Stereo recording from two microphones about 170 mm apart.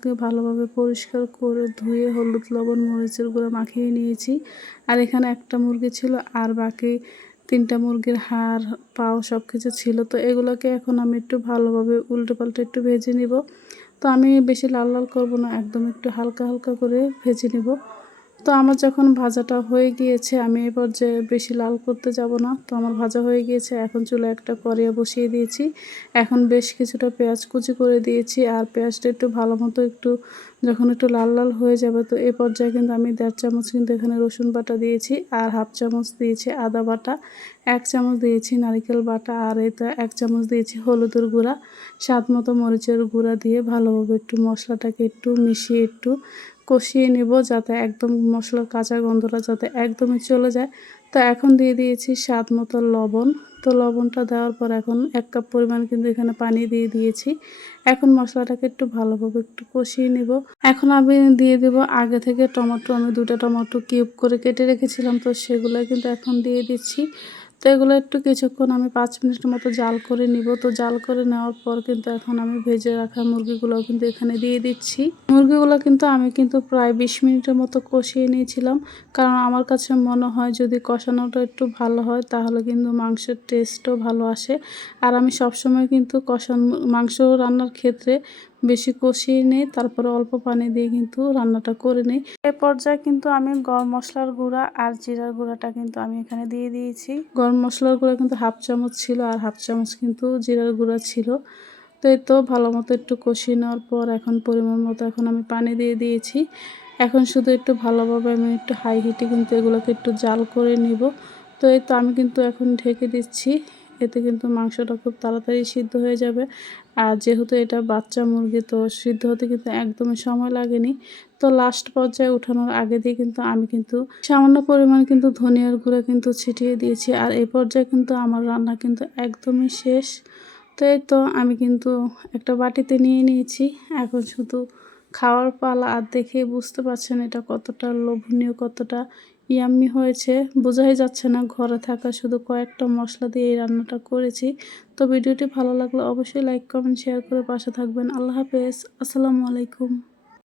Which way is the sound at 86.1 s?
25° left (ahead or behind).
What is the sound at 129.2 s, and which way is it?
Speech, 20° left (ahead or behind).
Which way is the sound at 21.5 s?
20° left (ahead or behind).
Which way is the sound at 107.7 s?
25° left (ahead or behind).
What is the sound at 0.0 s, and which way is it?
Speech, 20° left (ahead or behind).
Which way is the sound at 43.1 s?
20° left (ahead or behind).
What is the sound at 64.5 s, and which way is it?
Speech, 20° left (ahead or behind).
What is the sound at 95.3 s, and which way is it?
A woman's voice, 15° left (ahead or behind).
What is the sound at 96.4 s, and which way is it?
Speech, centre (ahead or behind).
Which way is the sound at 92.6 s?
5° left (ahead or behind).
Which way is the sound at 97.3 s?
15° left (ahead or behind).